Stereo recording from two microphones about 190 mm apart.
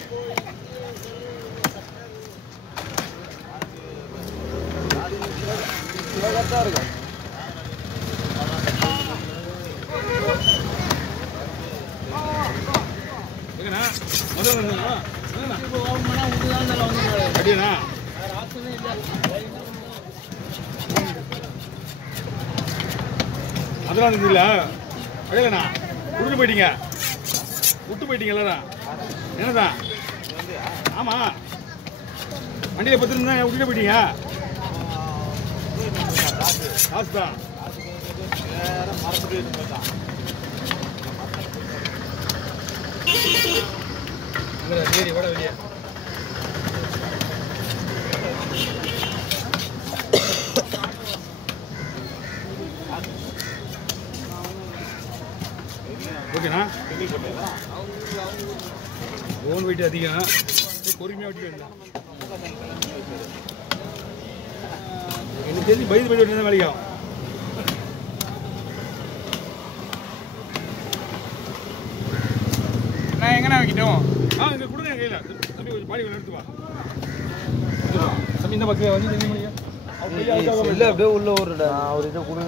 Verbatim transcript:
அதெல்லாம் இருந்தீங்களா? அடையலண்ணா விட்டு போயிட்டீங்க விட்டு போயிட்டீங்களா? என்னதான்? ஆமா வண்டியில பத்து இருந்தா விட்டுட்டு போயிட்டீங்க. காசு தான் வெளியே விட வெளியே ஓகேண்ணா. ஓன் வெயிட் அதிகம், பொறுமையாக வெட்டி வேண்டாம். எனக்கு தெரிஞ்சு பைது பைது வெட்டி தான் வேலைக்காகும். நான் எங்கண்ணா வைக்கிட்டோம்? ஆ இங்கே கொடுங்க கையில் தம்பி, கொஞ்சம் பாடி கொஞ்சம் எடுத்து வா தம்பி. இந்த பக்கம் வந்து இல்லை அப்படியே உள்ள ஒரு ஒரு இதை கொடுங்க.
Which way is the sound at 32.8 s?
35° left (ahead or behind).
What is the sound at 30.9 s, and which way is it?
Speech, 35° left (ahead or behind).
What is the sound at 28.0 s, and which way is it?
Speech, 35° left (ahead or behind).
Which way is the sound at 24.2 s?
40° left (ahead or behind).